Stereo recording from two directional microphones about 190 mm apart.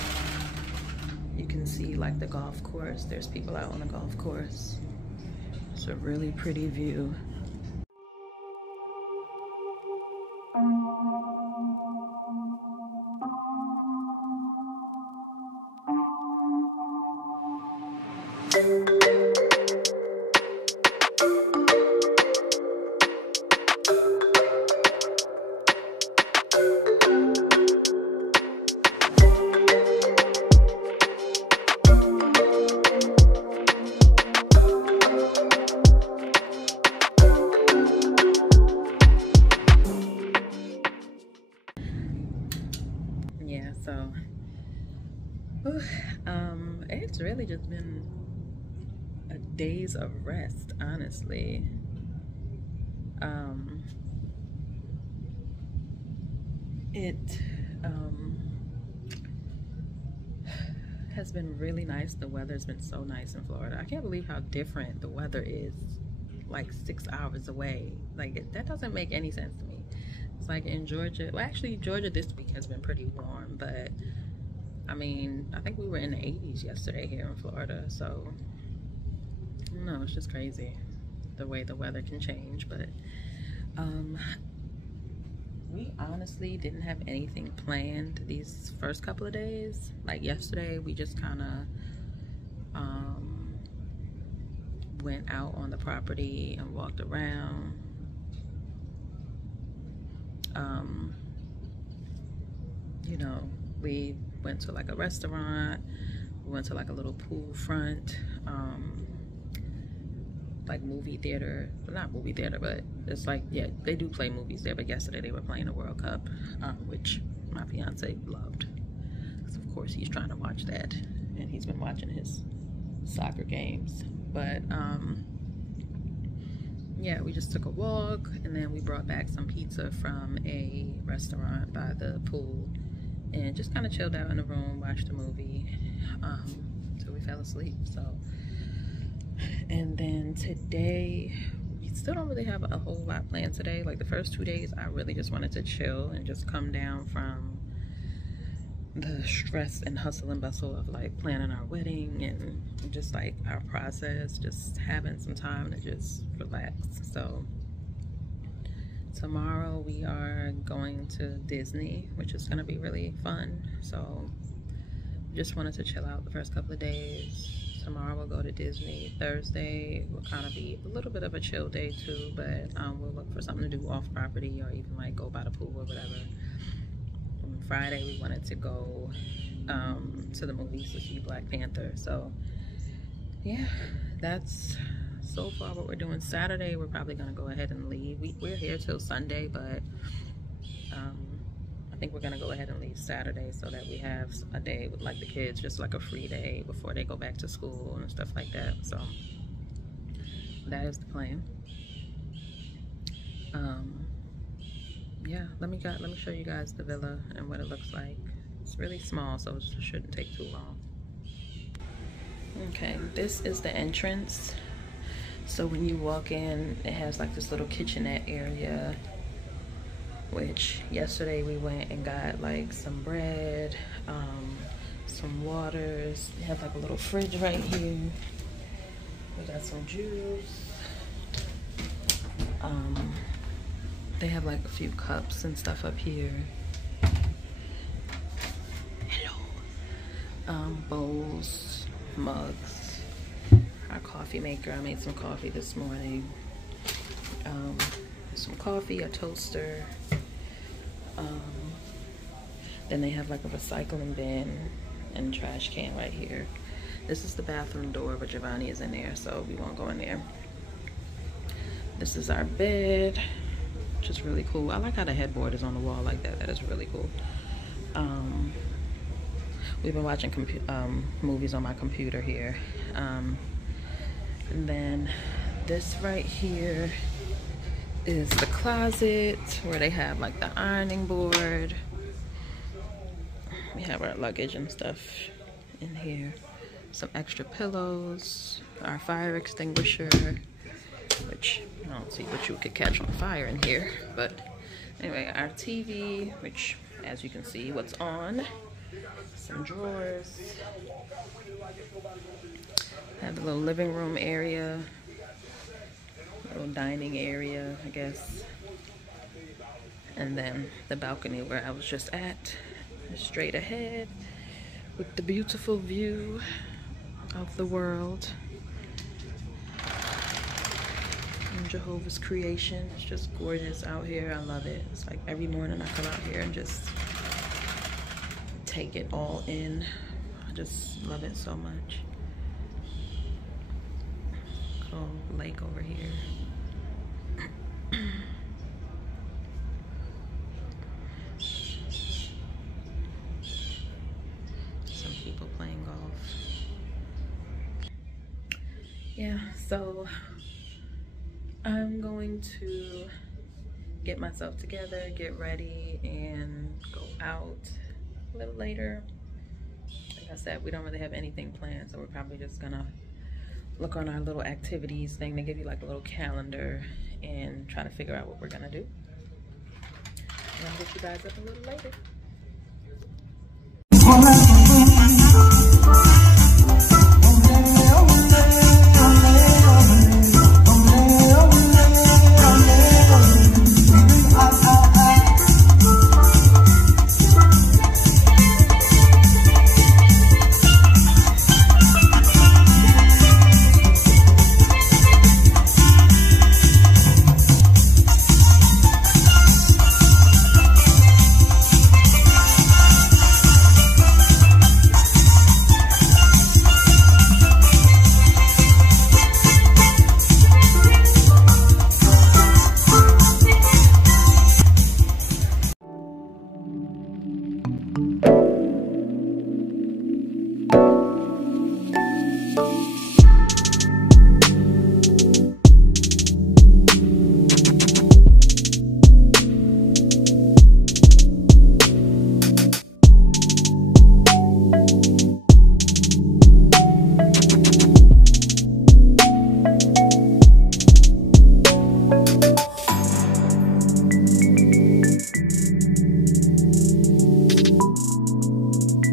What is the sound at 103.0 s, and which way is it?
A man's voice, 20° left (ahead or behind).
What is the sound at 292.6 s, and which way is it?
Speech, 20° left (ahead or behind).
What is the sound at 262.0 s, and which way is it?
Speech, 25° left (ahead or behind).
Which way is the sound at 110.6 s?
20° left (ahead or behind).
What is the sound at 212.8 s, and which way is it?
Speech, 25° left (ahead or behind).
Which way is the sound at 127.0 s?
15° left (ahead or behind).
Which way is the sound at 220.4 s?
15° left (ahead or behind).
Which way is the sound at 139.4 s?
5° left (ahead or behind).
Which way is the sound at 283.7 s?
25° left (ahead or behind).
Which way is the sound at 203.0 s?
15° left (ahead or behind).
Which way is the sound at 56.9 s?
Centre (ahead or behind).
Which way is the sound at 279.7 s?
20° left (ahead or behind).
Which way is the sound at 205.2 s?
20° left (ahead or behind).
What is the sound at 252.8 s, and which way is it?
Speech, 25° left (ahead or behind).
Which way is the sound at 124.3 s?
5° left (ahead or behind).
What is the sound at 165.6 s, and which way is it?
Speech, 20° left (ahead or behind).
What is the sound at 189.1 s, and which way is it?
Speech, 20° left (ahead or behind).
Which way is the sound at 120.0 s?
20° left (ahead or behind).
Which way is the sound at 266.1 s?
25° left (ahead or behind).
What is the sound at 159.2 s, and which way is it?
Speech, 15° left (ahead or behind).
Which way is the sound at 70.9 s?
10° left (ahead or behind).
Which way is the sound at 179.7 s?
15° left (ahead or behind).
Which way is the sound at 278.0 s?
20° left (ahead or behind).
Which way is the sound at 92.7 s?
15° left (ahead or behind).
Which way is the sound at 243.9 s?
20° left (ahead or behind).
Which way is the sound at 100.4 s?
15° left (ahead or behind).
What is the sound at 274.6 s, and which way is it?
Speech, 10° left (ahead or behind).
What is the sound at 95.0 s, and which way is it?
Speech, 15° left (ahead or behind).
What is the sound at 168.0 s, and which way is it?
Speech, 15° left (ahead or behind).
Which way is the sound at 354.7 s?
5° left (ahead or behind).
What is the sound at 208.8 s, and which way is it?
Speech, 10° left (ahead or behind).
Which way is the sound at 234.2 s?
20° left (ahead or behind).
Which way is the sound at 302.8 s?
20° left (ahead or behind).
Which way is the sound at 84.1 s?
10° left (ahead or behind).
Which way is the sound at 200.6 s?
15° left (ahead or behind).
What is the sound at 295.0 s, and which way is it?
Speech, centre (ahead or behind).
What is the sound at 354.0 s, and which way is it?
Speech, 10° left (ahead or behind).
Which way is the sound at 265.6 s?
15° left (ahead or behind).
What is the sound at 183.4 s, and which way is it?
Speech, 20° left (ahead or behind).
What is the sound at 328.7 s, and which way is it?
Speech, 10° left (ahead or behind).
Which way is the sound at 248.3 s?
20° left (ahead or behind).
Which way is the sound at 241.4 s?
20° left (ahead or behind).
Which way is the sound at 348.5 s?
5° left (ahead or behind).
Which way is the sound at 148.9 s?
15° left (ahead or behind).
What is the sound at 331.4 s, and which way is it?
Speech, 5° left (ahead or behind).